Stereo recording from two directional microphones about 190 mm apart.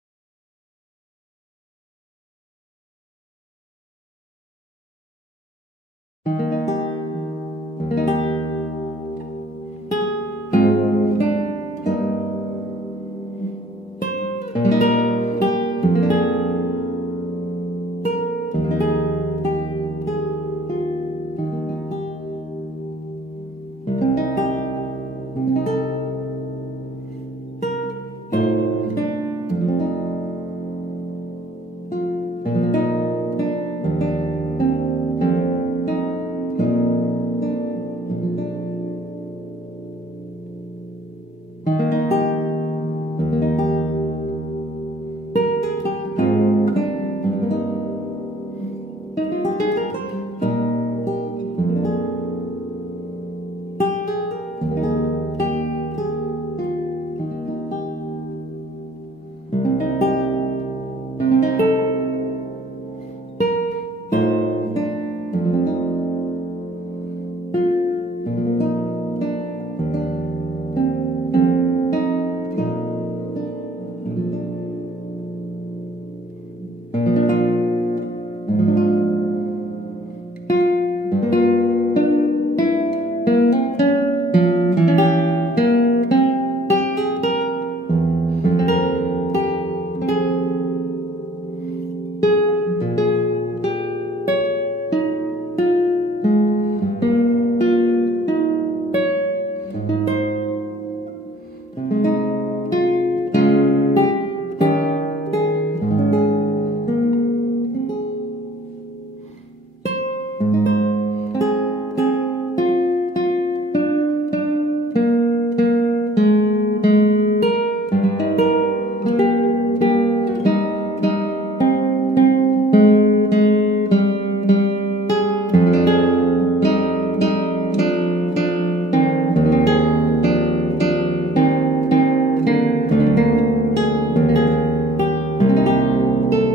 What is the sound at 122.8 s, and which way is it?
Music, 45° left (ahead or behind).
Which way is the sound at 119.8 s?
25° left (ahead or behind).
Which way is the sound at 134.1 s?
45° left (ahead or behind).